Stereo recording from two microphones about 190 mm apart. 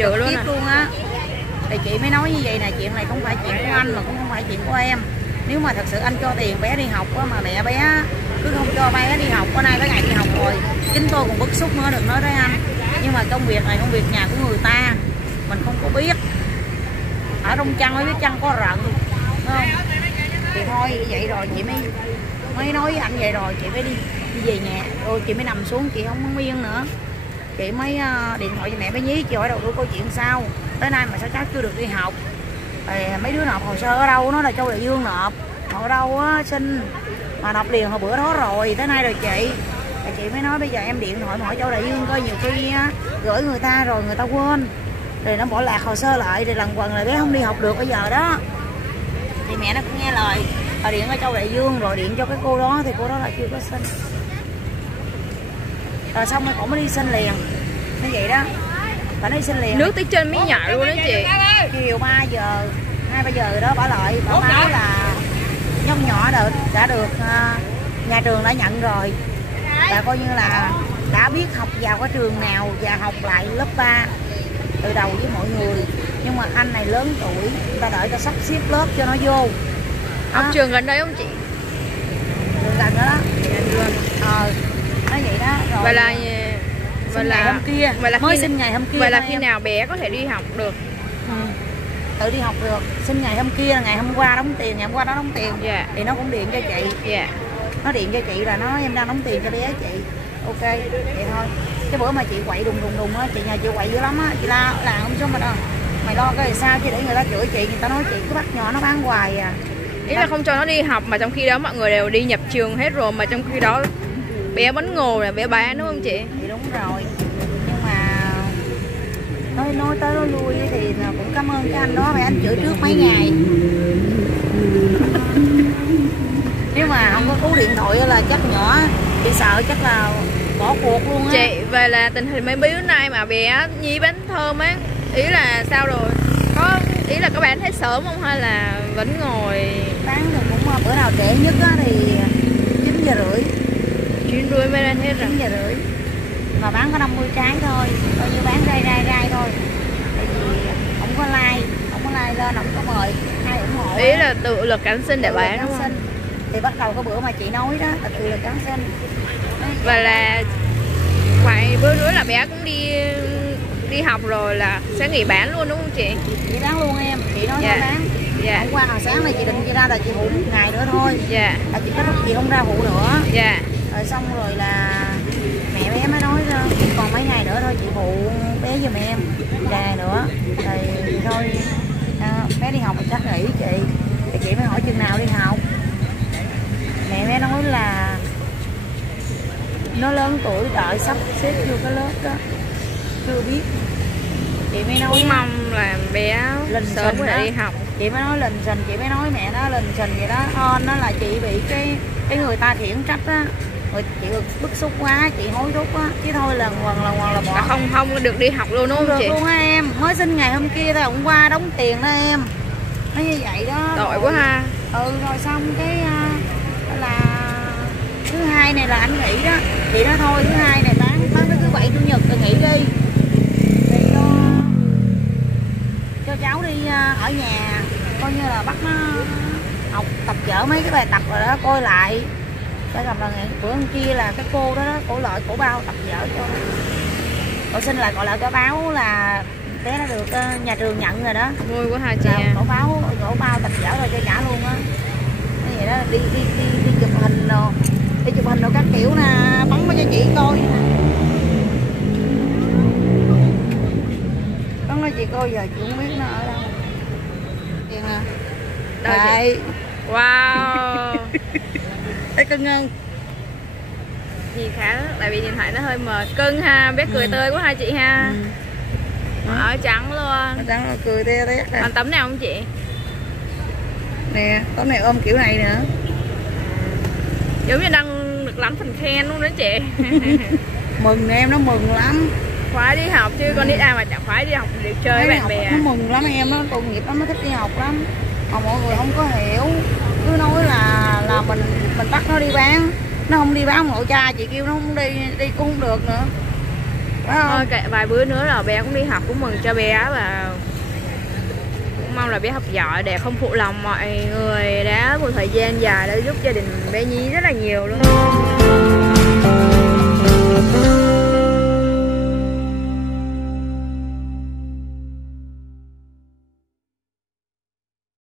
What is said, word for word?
Chịu luôn à. Luôn á. Thì chị mới nói như vậy nè, chuyện này không phải chuyện của anh mà cũng không phải chuyện của em. Nếu mà thật sự anh cho tiền bé đi học á, mà mẹ bé cứ không cho bé đi học, bữa nay tới ngày đi học rồi, chính tôi còn bức xúc nữa, đừng nói tới anh. Nhưng mà công việc này công việc nhà của người ta, mình không có biết. Ở trong chăn mới biết chăn có rận, đúng không? Thì thôi vậy rồi chị mới mới nói với anh vậy rồi, chị mới đi đi về nhà, rồi chị mới nằm xuống, chị không yên nữa. Chị mới uh, điện thoại cho mẹ bé Nhí, chị hỏi đầu đuôi câu chuyện sao tới nay mà sao cháu chưa được đi học. Thì mấy đứa nộp hồ sơ ở đâu, nó là Châu Đại Dương nộp, ở đâu á xin mà nộp liền hồi bữa đó rồi, tới nay rồi chị. Thì chị mới nói bây giờ em điện thoại hỏi Châu Đại Dương coi, nhiều khi á, gửi người ta rồi người ta quên, rồi nó bỏ lạc hồ sơ lại, thì lần quần là bé không đi học được bây giờ đó. Thì mẹ nó cũng nghe lời, rồi điện cho Châu Đại Dương, rồi điện cho cái cô đó, thì cô đó là chưa có xin. Rồi xong rồi cổ mới đi xin liền, như vậy đó. Bà đi xin liền. Nước tới trên miếng nhợ luôn đó chị. Chiều ba giờ, hai ba giờ rồi đó, bà lại, bà báo là nhóc nhỏ được, đã được uh, nhà trường đã nhận rồi. Bà coi như là đã biết học vào cái trường nào và học lại lớp ba từ đầu với mọi người. Nhưng mà anh này lớn tuổi, người ta đợi ta sắp xếp lớp cho nó vô. Học à, trường gần đây không chị? Gần gần đó đó. Ờ, nói vậy đó. Rồi vậy là vậy là hôm kia, vậy là mới xin ngày hôm kia. Vậy là khi em. nào bé có thể đi học được? Ừ. Tự đi học được. Xin ngày hôm kia, ngày hôm qua đóng tiền, ngày hôm qua đó đóng tiền. Yeah. Thì nó cũng điện cho chị. Yeah. Nó điện cho chị là nó em đang đóng tiền cho bé chị. Ok, vậy thôi. Cái bữa mà chị quậy đùng đùng đùng á, chị nhà chị quậy dữ lắm á, chị la là không xuống mà đâu. Mày lo cái gì sao chứ để người ta chửi chị, người ta nói chị cứ bắt nhỏ nó bán hoài à. Ý là không cho nó đi học mà trong khi đó mọi người đều đi nhập trường hết rồi, mà trong khi đó bé bánh ngô là bé bán, đúng không chị? Thì đúng rồi. Nhưng mà nói nói tới nói lui thì cũng cảm ơn cái anh đó, mày anh chửi trước mấy ngày. Nếu mà không có cú điện thoại là chắc nhỏ bị sợ chắc là bỏ cuộc luôn á. Chị về là tình hình mấy bữa nay mà bé Nhi bánh thơm á, ý là sao rồi? Có ý là có bán hết sớm không hay là vẫn ngồi bán? Thì cũng bữa nào trễ nhất á thì chín giờ rưỡi chín rưỡi mới lên hết rồi. Chín giờ rưỡi mà bán có năm mươi trái thôi, coi như bán rai rai rai thôi. Tại vì không có like, không có like lên, không có mời ai ủng hộ. Ý là tự lực cánh sinh để bán đúng không? Thì bắt đầu cái bữa mà chị nói đó là tự lực cánh sinh. Và là ngoài bữa nữa là bé cũng đi đi học rồi là sẽ nghỉ bán luôn đúng không chị? Nghỉ bán luôn em, chị nói yeah. bán. Dạ. Hôm qua hồi sáng này chị định chị ra là chị hụ một ngày nữa thôi. Dạ. Là chị có chị không ra hụ nữa. Dạ. Rồi xong rồi là mẹ bé mới nói còn mấy ngày nữa thôi chị phụ bé giùm em vài ngày nữa. Rồi thôi à, bé đi học chắc nghỉ chị. Thì chị mới hỏi chừng nào đi học. Mẹ bé nói là nó lớn tuổi đợi sắp xếp vô cái lớp đó, chưa biết. Chị mới nói mong là bé lên sớm rồi đi học. Chị mới nói lình xình, chị mới nói mẹ đó lình xình vậy đó. Hơn đó là chị bị cái cái người ta khiển trách á, rồi chị bức xúc quá, chị hối thúc á, chứ thôi là quần là quần là bỏ. Không không được đi học luôn đúng không, không chị? Được luôn á em, mới sinh ngày hôm kia thôi, hôm qua đóng tiền đó em. Nó như vậy đó. Tội quá ha. Ừ rồi xong cái uh, là thứ hai này là anh nghỉ đó. Chị nói thôi thứ hai này bán bán tới thứ bảy chủ nhật rồi nghỉ đi. Để cho cho cháu đi uh, ở nhà coi như là bắt nó học tập dở mấy cái bài tập rồi đó coi lại. Cái gặp là bữa hôm kia là cái cô đó, đó cổ lợi cổ bao tập dở cho. Cổ xin lại gọi lại có báo là bé đã được uh, nhà trường nhận rồi đó. Vui quá ha chị. Cổ báo cổ bao tập dở rồi cho trả luôn á. Cái vậy đó đi đi đi đi chụp hình rồi. Đi chụp hình rồi các kiểu nè, bắn cho chị coi. Bắn cho chị coi giờ chị không biết nó ở đâu. Tiền à. Đây. Wow. Thấy cưng không? Nhìn khá, tại vì điện thoại nó hơi mờ. Cưng ha, bé cười ừ. tươi quá ha chị ha. Ừ. Ở trắng luôn. Ở trắng rồi cười tê tét. Còn tấm nào không chị? Nè, tấm này ôm kiểu này nữa. Giống như đang được lắm phần khen luôn đó chị. Mừng em, nó mừng lắm. Khoái đi học chứ con nít ai mà chẳng khoái đi học để chơi với bạn bè. Nó mừng lắm em, nó tội nghiệp lắm, nó thích đi học lắm. Mà mọi người không có hiểu, cứ nói là là mình mình bắt nó đi bán, nó không đi bán nội cha, chị kêu nó không đi đi cũng không được nữa. Phải không? Thôi kệ, vài bữa nữa là bé cũng đi học, cũng mừng cho bé và cũng mong là bé học giỏi để không phụ lòng mọi người đã một thời gian dài đã giúp gia đình bé Nhi rất là nhiều luôn.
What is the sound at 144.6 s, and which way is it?
Speech, centre (ahead or behind).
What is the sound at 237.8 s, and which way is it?
Speech, 10° left (ahead or behind).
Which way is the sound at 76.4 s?
15° left (ahead or behind).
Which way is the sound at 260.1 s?
5° right (ahead or behind).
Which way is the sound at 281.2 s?
60° left (ahead or behind).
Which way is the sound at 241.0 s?
10° left (ahead or behind).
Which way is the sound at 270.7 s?
60° left (ahead or behind).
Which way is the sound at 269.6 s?
5° right (ahead or behind).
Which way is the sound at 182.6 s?
10° left (ahead or behind).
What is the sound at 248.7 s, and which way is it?
Speech, 10° left (ahead or behind).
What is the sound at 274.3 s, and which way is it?
Speech, 55° left (ahead or behind).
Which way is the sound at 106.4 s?
10° left (ahead or behind).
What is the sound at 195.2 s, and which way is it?
Speech, centre (ahead or behind).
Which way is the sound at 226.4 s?
10° left (ahead or behind).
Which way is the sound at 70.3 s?
15° left (ahead or behind).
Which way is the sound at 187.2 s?
15° left (ahead or behind).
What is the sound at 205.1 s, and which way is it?
Speech, 10° left (ahead or behind).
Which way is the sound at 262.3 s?
65° left (ahead or behind).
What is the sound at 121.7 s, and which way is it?
Speech, 15° left (ahead or behind).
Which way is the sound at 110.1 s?
Centre (ahead or behind).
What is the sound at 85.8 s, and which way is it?
A woman's voice, 5° right (ahead or behind).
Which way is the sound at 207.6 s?
Centre (ahead or behind).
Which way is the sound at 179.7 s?
15° left (ahead or behind).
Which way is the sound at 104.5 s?
10° left (ahead or behind).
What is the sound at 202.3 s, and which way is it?
Speech, 10° left (ahead or behind).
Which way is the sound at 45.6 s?
20° left (ahead or behind).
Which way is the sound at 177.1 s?
15° left (ahead or behind).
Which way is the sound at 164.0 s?
Centre (ahead or behind).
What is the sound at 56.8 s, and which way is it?
Speech, 15° left (ahead or behind).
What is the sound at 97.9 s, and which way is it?
A woman's voice, 15° left (ahead or behind).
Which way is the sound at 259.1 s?
25° left (ahead or behind).